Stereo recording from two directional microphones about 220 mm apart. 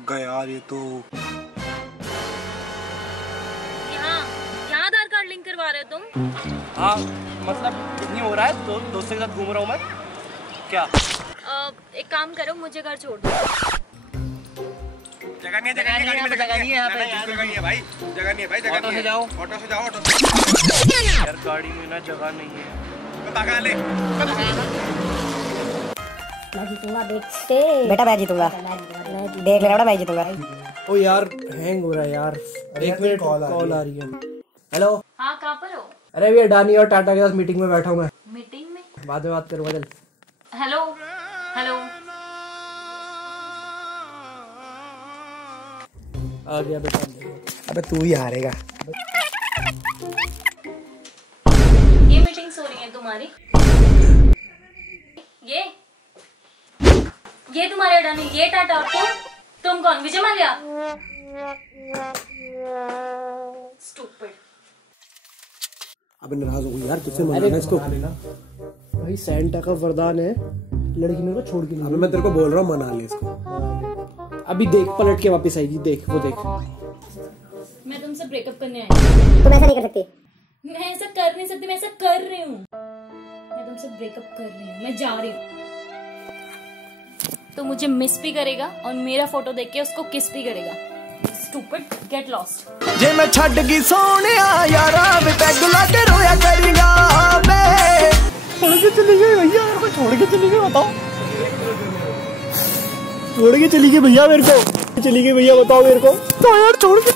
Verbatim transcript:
यार ये तो यहाँ यहाँ आधार कार्ड लिंक करवा रहे हो तुम? हाँ मतलब कितनी हो रहा है, दो, दोस्तों के साथ घूम रहा हूँ मैं। क्या आ, एक काम करो, मुझे घर छोड़ दो। जगह नहीं है, जगह नहीं है, जगह नहीं है यहाँ पे, जगह नहीं है भाई, जगह नहीं है भाई, जगह नहीं है। ऑटो से जाओ, ऑटो से जाओ, ऑटो से। यार गाड़ी में ना जगह नहीं है, भगा ले। मैं जीतूंगा बेटे, बेटा मैं जीतूंगा, देख लेना मैं जीतूंगा। ओ यार हैंग हो रहा है यार, एक मिनट कॉल आ रही है। हेलो हाँ कहाँ पर हो? अरे भैया अडानी और टाटा के साथ मीटिंग में बैठा हूँ मैं। मीटिंग में? बाद में बात करूँगा चल। हेलो हेलो आ गया बेटा। अबे तू ही हारेगा। ये मीटिंग्स हो रही है तुम्हारी? ये ये तुम्हारे अडानी, ये टाटा और तुम तुम कौन? विजय माल्या? स्टूपिड। अबे नाराज हो गई यार, तुझसे मनाना इसको। भाई सैंटा का वरदान है, लड़की मेरे को छोड़ के नहीं। अबे मैं तेरे को बोल रहा हूँ मना ले इसको। अभी देख पलट के वापस आएगी, देख वो देख। मैं तुमसे ब्रेकअप करने आई। तुम ऐसा नहीं कर सकती। मैं ऐसा कर नहीं सकती, मैं ऐसा कर रही हूँ। मैं तुमसे ब्रेकअप कर रही हूँ, मैं जा रही हूँ। तो मुझे मिस भी करेगा और मेरा फोटो देख के उसको किस भी करेगा। Stupid, get lost। जे मैं छड़ गई सोनिया यारा वे पैगुला के रोया करेगा मैं। छोड़ के चली गई भैया मेरे को, छोड़ के चली गई, बताओ। छोड़ के चली गई भैया मेरे को, चली गई भैया बताओ मेरे को। तो यार छोड़ के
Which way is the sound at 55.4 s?
5° right (ahead or behind).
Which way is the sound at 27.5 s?
25° left (ahead or behind).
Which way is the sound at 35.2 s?
5° right (ahead or behind).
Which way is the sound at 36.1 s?
25° left (ahead or behind).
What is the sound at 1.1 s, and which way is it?
Music, centre (ahead or behind).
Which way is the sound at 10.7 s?
5° right (ahead or behind).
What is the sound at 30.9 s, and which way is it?
Speech, 35° left (ahead or behind).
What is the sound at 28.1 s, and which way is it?
Speech, centre (ahead or behind).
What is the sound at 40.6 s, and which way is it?
Music, 5° right (ahead or behind).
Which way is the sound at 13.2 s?
10° left (ahead or behind).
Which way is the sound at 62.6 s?
Centre (ahead or behind).